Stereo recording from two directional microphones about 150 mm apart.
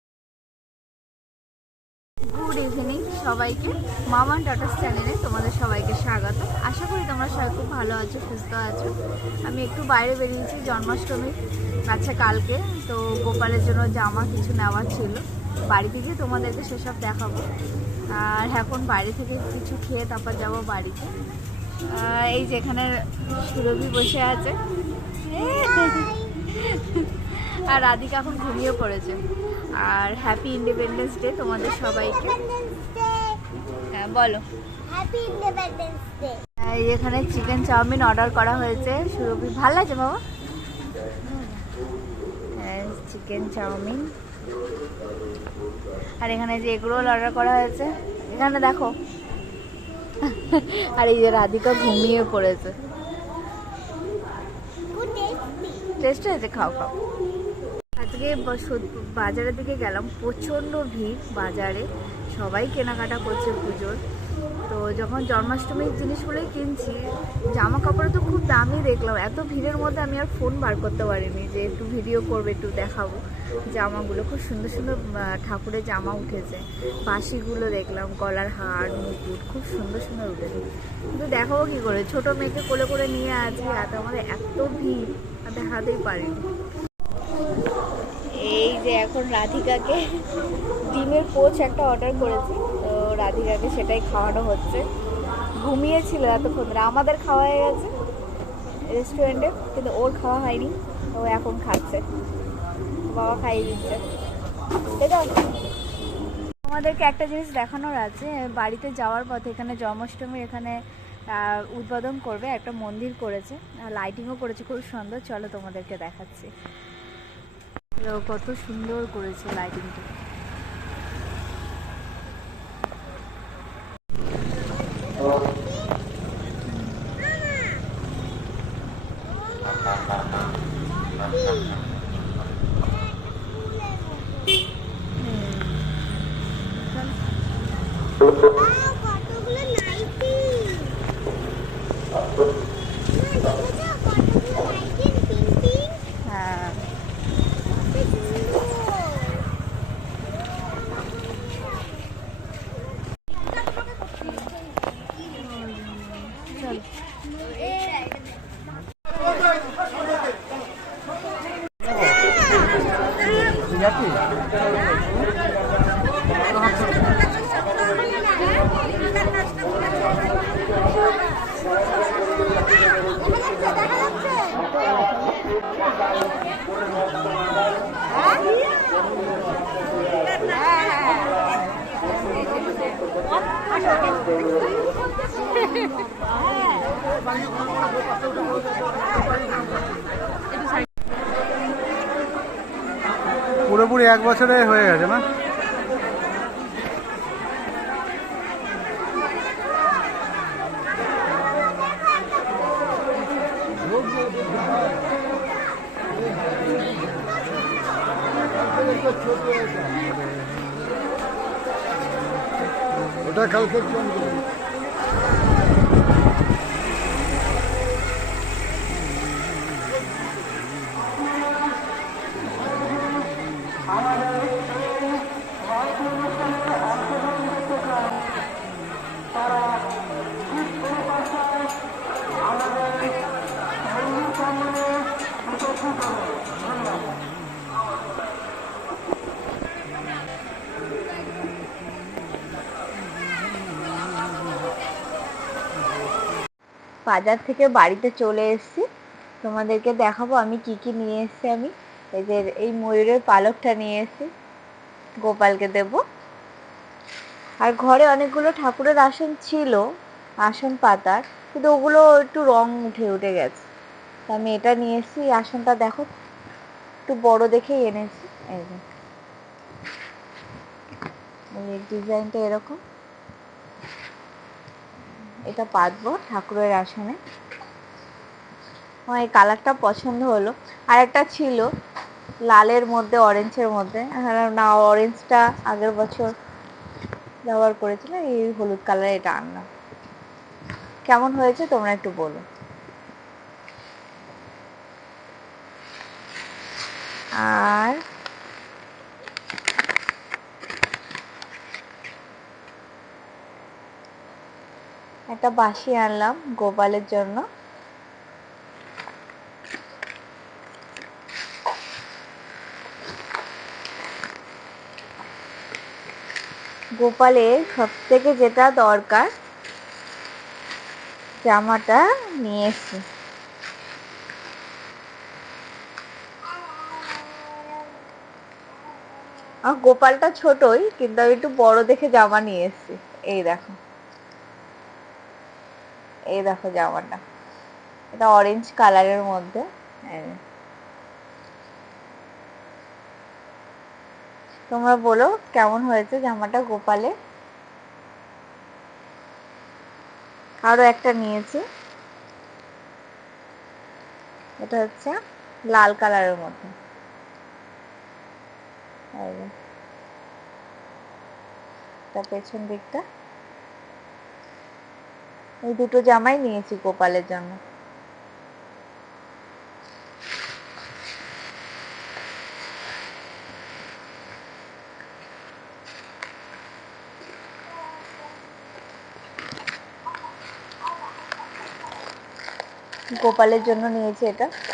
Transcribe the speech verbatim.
Good evening সবাইকে, মামান daughters চ্যানেলে তোমাদের সবাইকে স্বাগত। আশা করি তোমরা সবাই খুব ভালো আছো, সুস্থ আছো। আমি একটু বাইরে বেরিয়েছি, জন্মাষ্টমী আচ্ছা কালকে, তো গোপালের জন্য জামা কিছু নেওয়ার ছিল, বাড়ি থেকে তোমাদেরকে সেসব দেখাবো। আর এখন বাইরে থেকে কিছু খেয়ে তারপর যাবো বাড়িতে। এই যে এখানে সুরভি বসে আছে আর রাধিকা এখন ঘুমিয়ে পড়েছে। আর হ্যাপি ইন্ডিপেন্ডেন্স ডে তোমাদের সবাইকে। হ্যাঁ বলো, হ্যাপি ইন্ডিপেন্ডেন্স ডে। এখানে চিকেন চাউমিন অর্ডার করা হয়েছে। সুরভি ভালো লাগে বাবা? হ্যাঁ চিকেন চাউমিন। আর এখানে যে এগ রোল অর্ডার করা হয়েছে, এখানে দেখো। আর এই যে রাধিকা ঘুমিয়ে পড়েছে। টেস্ট হয়েছে, খাও খাও। আজকে বাজারের দিকে গেলাম, প্রচণ্ড ভিড় বাজারে, সবাই কেনাকাটা করছে পুজোর। তো যখন জন্মাষ্টমীর জিনিসগুলোই কিনছি, জামা কাপড়ে তো খুব দামি দেখলাম। এত ভিড়ের মধ্যে আমি আর ফোন বার করতে পারিনি যে একটু ভিডিও করবে, একটু দেখাবো জামাগুলো। খুব সুন্দর সুন্দর ঠাকুরের জামা উঠেছে, বাঁশিগুলো দেখলাম, গলার হার, মুকুট খুব সুন্দর সুন্দর উঠেছে। কিন্তু দেখাবো কী করে, ছোটো মেয়েকে কোলে করে নিয়ে আছি, আর আমাদের এত ভিড় আর দেখাতেই পারিনি। এই যে এখন রাধিকাকে ডিমের পোচ একটা অর্ডার করেছি, তো রাধিকাকে সেটাই খাওয়ানো হচ্ছে। ঘুমিয়েছিল এতক্ষণ ধরে, আমাদের খাওয়া হয়ে গেছে রেস্টুরেন্টে, কিন্তু ওর খাওয়া হয়নি, ও এখন খাচ্ছে, বাবা খাইয়ে দিচ্ছে। এটা আমাদেরকে একটা জিনিস দেখানোর আছে, বাড়িতে যাওয়ার পথে এখানে জন্মাষ্টমীর এখানে উদ্বোধন করবে, একটা মন্দির করেছে, লাইটিংও করেছে খুব সুন্দর। চলো তোমাদেরকে দেখাচ্ছি, কত সুন্দর করেছে লাইটিংটা। পুরোপুরি এক বছরে হয়ে গেছে না? ওটা কালকে ফোন করুন। বাজার থেকে বাড়িতে চলে এসেছি, তোমাদেরকে দেখাবো আমি কি কি নিয়ে এসেছি। আমি এই যে এই ময়ূরের পালকটা নিয়ে এসেছি, গোপালকে দেব। আর ঘরে অনেকগুলো ঠাকুরের আসন ছিল, আসন পাতার, কিন্তু ওগুলো একটু রং উঠে উঠে গেছে। আমি এটা নিয়ে এসেছি। এই আসনটা দেখো, একটু বড় দেখেই এনেছি। এই যে এই ডিজাইনটা এরকম, এটা পাতবো ঠাকুরের আসনে। আমার এই কালারটা পছন্দ হলো। আর একটা ছিল লালের মধ্যে অরেঞ্জের মধ্যে, না অরেঞ্জটা আগের বছর ব্যবহার করেছিলাম, এই হলুদ কালার এটা আনলাম। কেমন হয়েছে তোমরা একটু বলো। আর একটা বাঁশি আনলাম গোপালের জন্য। গোপালের সব থেকে যেটা দরকার জামাটা নিয়ে এসেছি। আর গোপালটা ছোটই, কিন্তু আমি একটু বড় দেখে জামা নিয়ে এসেছি। এই দেখো, এই দেখো জামাটা, এটা অরেঞ্জ কালারের মধ্যে। তোমরা বলো কেমন হয়েছে জামাটা গোপালে। আরো একটা নিয়েছি, এটা হচ্ছে লাল কালারের মধ্যে। তার পেছন দিকটা, এই দুটো জামাই নিয়েছি গোপালের জন্য। গোপালের জন্য নিয়েছি এটা।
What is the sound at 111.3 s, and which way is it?
A woman's voice, 15° left (ahead or behind).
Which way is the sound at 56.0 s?
25° left (ahead or behind).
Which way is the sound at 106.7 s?
15° left (ahead or behind).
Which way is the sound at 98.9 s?
40° left (ahead or behind).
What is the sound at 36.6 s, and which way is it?
Speech, 20° left (ahead or behind).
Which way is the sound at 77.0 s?
20° left (ahead or behind).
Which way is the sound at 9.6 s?
20° left (ahead or behind).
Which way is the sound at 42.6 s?
20° left (ahead or behind).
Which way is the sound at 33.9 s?
70° left (ahead or behind).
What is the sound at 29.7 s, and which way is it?
A woman's voice, 35° left (ahead or behind).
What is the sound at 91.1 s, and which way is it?
Speech, 40° left (ahead or behind).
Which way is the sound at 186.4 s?
30° right (ahead or behind).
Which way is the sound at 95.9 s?
40° left (ahead or behind).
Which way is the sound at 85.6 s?
15° left (ahead or behind).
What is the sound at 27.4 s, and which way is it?
Speech, 35° left (ahead or behind).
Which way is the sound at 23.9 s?
40° left (ahead or behind).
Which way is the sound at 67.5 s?
20° left (ahead or behind).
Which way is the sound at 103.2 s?
45° left (ahead or behind).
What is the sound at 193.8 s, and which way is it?
Speech, 20° left (ahead or behind).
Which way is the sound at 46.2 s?
10° left (ahead or behind).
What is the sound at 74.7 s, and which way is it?
Speech, 15° left (ahead or behind).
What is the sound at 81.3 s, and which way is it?
Speech, 20° left (ahead or behind).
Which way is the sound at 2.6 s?
25° left (ahead or behind).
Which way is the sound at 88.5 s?
45° left (ahead or behind).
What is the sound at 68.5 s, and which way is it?
Speech, 15° left (ahead or behind).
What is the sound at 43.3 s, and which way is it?
A woman's voice, 15° left (ahead or behind).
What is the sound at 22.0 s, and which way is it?
Speech, 35° left (ahead or behind).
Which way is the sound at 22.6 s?
40° left (ahead or behind).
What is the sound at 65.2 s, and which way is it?
A woman's voice, 15° left (ahead or behind).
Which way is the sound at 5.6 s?
20° left (ahead or behind).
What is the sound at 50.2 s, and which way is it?
A child's voice, 30° left (ahead or behind).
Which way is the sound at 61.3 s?
15° left (ahead or behind).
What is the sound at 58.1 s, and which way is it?
A woman's voice, 15° left (ahead or behind).